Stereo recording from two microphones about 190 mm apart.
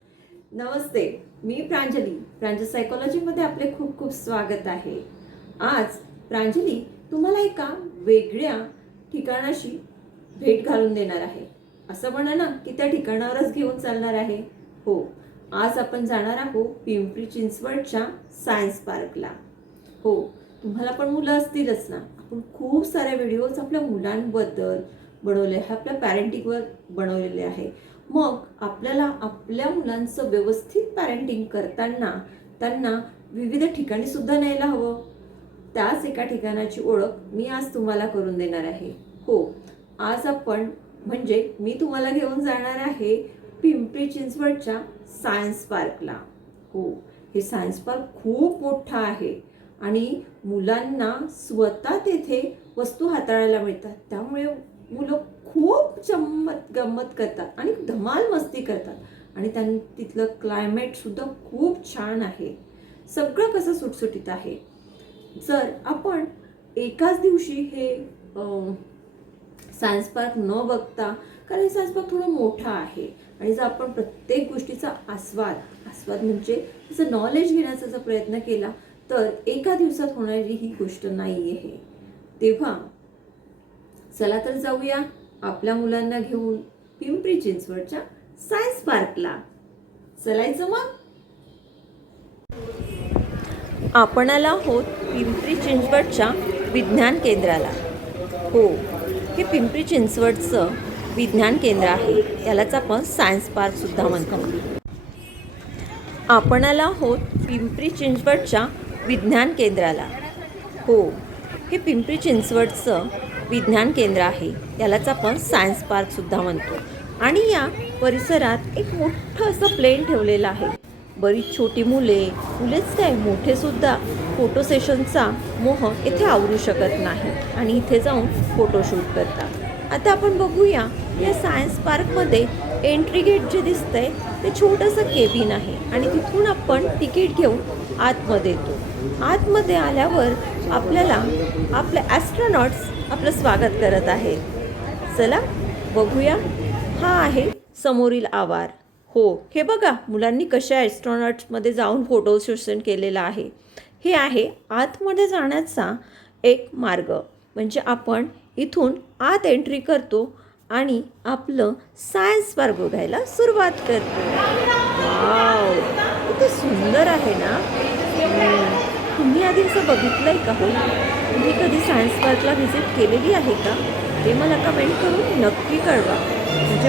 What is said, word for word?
नमस्ते, मी प्रांजली. प्रांजल सायकोलॉजीमध्ये आपले खूप खूप स्वागत आहे. आज प्रांजली तुम्हाला एका वेगळ्या ठिकाणाशी भेट घालून देणार आहे. असं म्हणा ना की त्या ठिकाणावरच घेऊन चालणार आहे. हो, आज आपण जाणार आहोत पिंपरी चिंचवडच्या सायन्स पार्कला. हो, तुम्हाला पण मुलं असतीलच ना. आपण खूप सारे व्हिडिओज आपल्या मुलांबद्दल बनवले आहे, आपल्या पॅरेंटिंगवर बनवलेले आहे. मग आपल्याला आपल्या मुलांचं व्यवस्थित पॅरेंटिंग करताना त्यांना विविध ठिकाणी सुद्धा न्यायला हवं. त्याच एका ठिकाणाची ओळख मी आज तुम्हाला करून देणार आहे. हो, आज आपण म्हणजे मी तुम्हाला घेऊन जाणार आहे पिंपरी चिंचवडच्या सायन्स पार्कला. हो, हे सायन्स पार्क खूप मोठा आहे आणि मुलांना स्वतः तेथे वस्तू हाताळायला मिळतात. त्यामुळे मुलं खूप चम्मत गंमत करतात आणि धमाल मस्ती करतात आणि त्यां तिथलं क्लायमेट सुद्धा खूप छान आहे. सगळं कसं सुटसुटीत आहे. जर आपण एकाच दिवशी हे सायन्स पार्क न बघता, कारण हे सायन्स पार्क थोडं मोठं आहे आणि जर आपण प्रत्येक गोष्टीचा आस्वाद आस्वाद म्हणजे त्याचं नॉलेज घेण्याचा जर प्रयत्न केला तर एका दिवसात होणारी ही गोष्ट नाही आहे. तेव्हा चला तर जाऊया आपल्या मुलांना घेऊन पिंपरी चिंचवडच्या सायन्स पार्कला. चलायचं मग. आपण आलो आहोत पिंपरी चिंचवडच्या विज्ञान केंद्राला. हो, हे पिंपरी चिंचवडचं विज्ञान केंद्र आहे. त्यालाच आपण सायन्स पार्क सुद्धा म्हणतो. आपण आलो आहोत पिंपरी चिंचवडच्या विज्ञान केंद्राला. हो, हे पिंपरी चिंचवडचं विज्ञान केंद्र आहे. यालाच आपण सायन्स पार्क सुद्धा म्हणतो. आणि या परिसरात एक मोठं असं प्लेन ठेवलेलं आहे. बरीच छोटी मुले मुलेच काय मोठे सुद्धा फोटो सेशनचा मोह येथे आवरू शकत नाही आणि इथे जाऊन फोटोशूट करतात. आता आपण बघूया या सायन्स पार्कमध्ये एंट्री गेट जे दिसतंय ते छोटंसं केबिन आहे आणि तिथून आपण तिकीट घेऊन आतमध्ये येतो. आतमध्ये आल्यावर आपल्याला आपले ॲस्ट्रॉनॉट्स आपलं स्वागत करत आहेत. चला बघूया. हा आहे समोरील आवार. हो, हे बघा मुलांनी कशा ॲस्ट्रॉनॉट्समध्ये जाऊन फोटो सेशन केलेला आहे. हे आहे आतमध्ये जाण्याचा एक मार्ग. म्हणजे आपण इथून आत एंट्री करतो आणि आपलं सायन्स पार्क बघायला सुरुवात करतो. वाव, किती सुंदर आहे ना. तुम्ही आधी असं बघितलं आहे का? हो, तुम्ही कधी सायन्स पार्कला व्हिजिट केलेली आहे का? ते मला कमेंट करून नक्की कळवा. म्हणजे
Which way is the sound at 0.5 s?
20° left (ahead or behind).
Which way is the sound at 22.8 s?
15° left (ahead or behind).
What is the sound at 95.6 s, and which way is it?
A woman's voice, centre (ahead or behind).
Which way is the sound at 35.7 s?
20° left (ahead or behind).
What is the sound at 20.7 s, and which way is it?
A woman's voice, 20° left (ahead or behind).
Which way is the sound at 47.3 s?
15° left (ahead or behind).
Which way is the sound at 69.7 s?
15° left (ahead or behind).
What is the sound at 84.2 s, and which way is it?
A woman's voice, 15° left (ahead or behind).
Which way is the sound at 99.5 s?
Centre (ahead or behind).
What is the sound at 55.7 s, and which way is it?
A woman's voice, 15° left (ahead or behind).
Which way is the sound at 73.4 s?
15° left (ahead or behind).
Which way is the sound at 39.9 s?
15° left (ahead or behind).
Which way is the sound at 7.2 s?
15° left (ahead or behind).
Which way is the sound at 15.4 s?
15° left (ahead or behind).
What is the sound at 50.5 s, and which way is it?
A woman's voice, 15° left (ahead or behind).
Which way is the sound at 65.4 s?
15° left (ahead or behind).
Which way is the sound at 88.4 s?
10° left (ahead or behind).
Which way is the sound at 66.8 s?
15° left (ahead or behind).